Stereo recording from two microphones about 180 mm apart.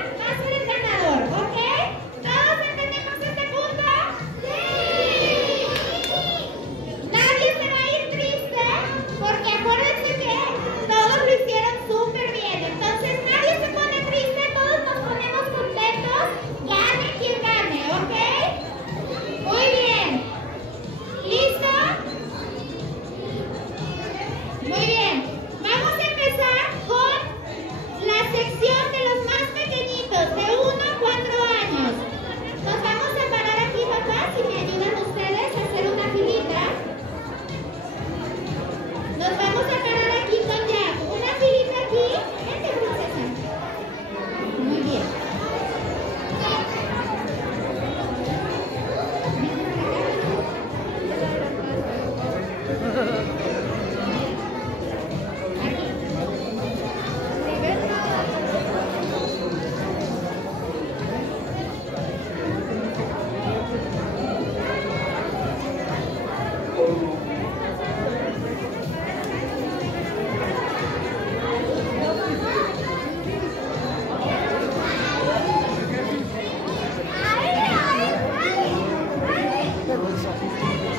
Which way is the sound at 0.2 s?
30° right (ahead or behind).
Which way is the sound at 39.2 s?
35° right (ahead or behind).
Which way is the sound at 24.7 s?
35° right (ahead or behind).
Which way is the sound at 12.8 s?
35° right (ahead or behind).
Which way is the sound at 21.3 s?
30° right (ahead or behind).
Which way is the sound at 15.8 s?
25° right (ahead or behind).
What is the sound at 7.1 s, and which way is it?
Children playing, 30° right (ahead or behind).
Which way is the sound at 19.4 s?
30° right (ahead or behind).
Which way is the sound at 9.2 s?
25° right (ahead or behind).